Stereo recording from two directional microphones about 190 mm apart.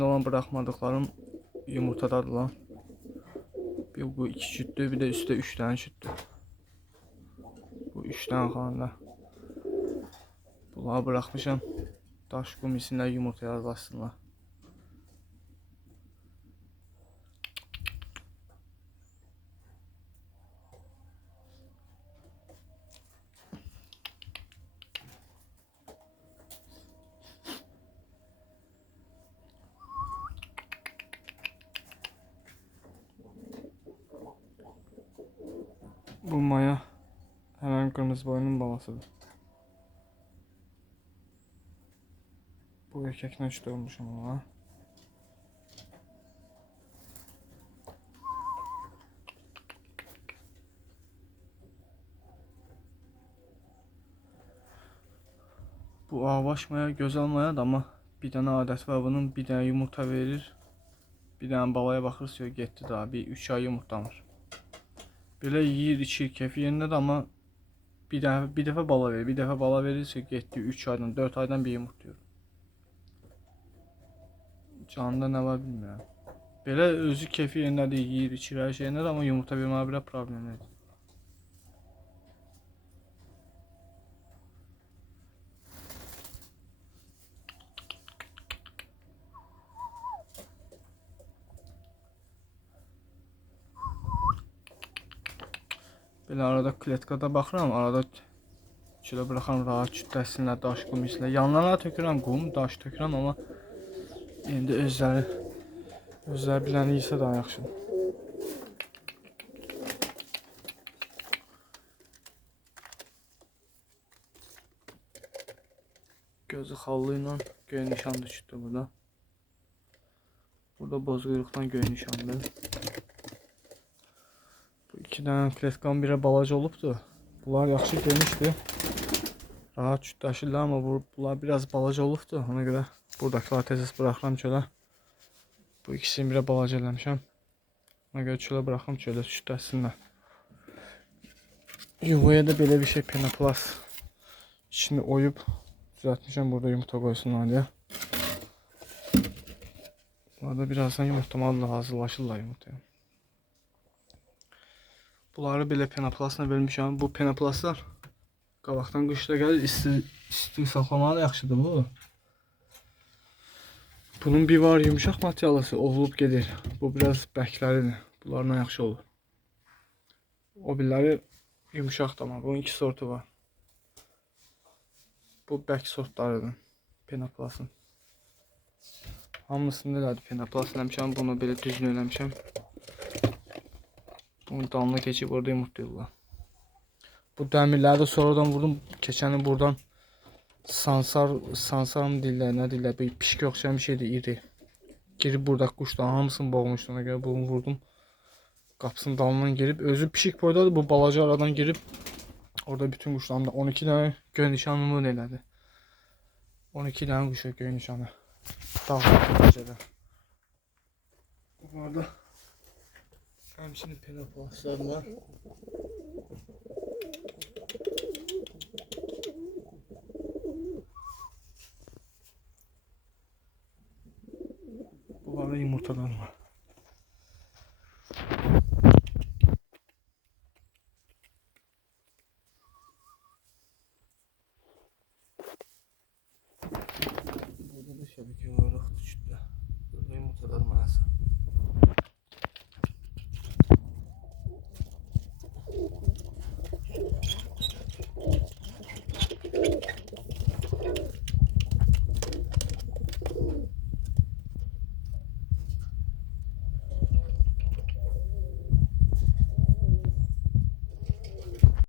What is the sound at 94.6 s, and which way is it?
Typing, centre (ahead or behind).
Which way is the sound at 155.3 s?
Centre (ahead or behind).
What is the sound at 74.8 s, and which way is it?
Speech, centre (ahead or behind).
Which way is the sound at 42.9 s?
Centre (ahead or behind).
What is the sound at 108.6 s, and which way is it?
Bird, 15° right (ahead or behind).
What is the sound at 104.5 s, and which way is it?
Speech, centre (ahead or behind).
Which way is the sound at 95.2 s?
Centre (ahead or behind).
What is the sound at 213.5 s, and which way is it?
Speech, 35° left (ahead or behind).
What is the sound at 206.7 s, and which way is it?
Speech, 20° right (ahead or behind).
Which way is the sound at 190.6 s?
25° right (ahead or behind).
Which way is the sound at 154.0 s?
5° right (ahead or behind).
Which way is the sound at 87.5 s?
Centre (ahead or behind).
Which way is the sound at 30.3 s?
5° right (ahead or behind).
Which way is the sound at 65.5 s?
Centre (ahead or behind).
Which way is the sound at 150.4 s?
5° right (ahead or behind).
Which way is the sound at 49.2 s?
10° right (ahead or behind).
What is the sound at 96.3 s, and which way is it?
Speech, centre (ahead or behind).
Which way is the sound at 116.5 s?
Centre (ahead or behind).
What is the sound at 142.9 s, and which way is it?
Speech, 15° right (ahead or behind).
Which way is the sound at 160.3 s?
10° left (ahead or behind).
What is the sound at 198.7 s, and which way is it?
Speech, 20° right (ahead or behind).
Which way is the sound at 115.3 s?
10° right (ahead or behind).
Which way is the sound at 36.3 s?
5° right (ahead or behind).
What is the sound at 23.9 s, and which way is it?
Typing, 5° right (ahead or behind).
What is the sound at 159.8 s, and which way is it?
Speech, 25° left (ahead or behind).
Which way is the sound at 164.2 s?
Centre (ahead or behind).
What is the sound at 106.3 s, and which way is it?
Speech, centre (ahead or behind).